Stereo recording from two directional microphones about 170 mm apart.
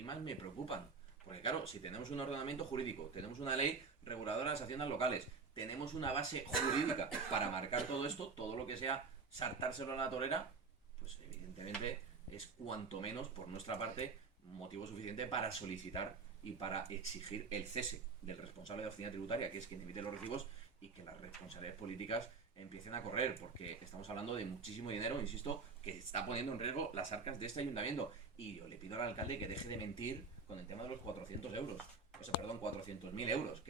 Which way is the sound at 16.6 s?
35° left (ahead or behind).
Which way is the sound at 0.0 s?
30° left (ahead or behind).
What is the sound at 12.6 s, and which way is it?
Speech, 35° left (ahead or behind).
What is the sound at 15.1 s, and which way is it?
Speech, 35° left (ahead or behind).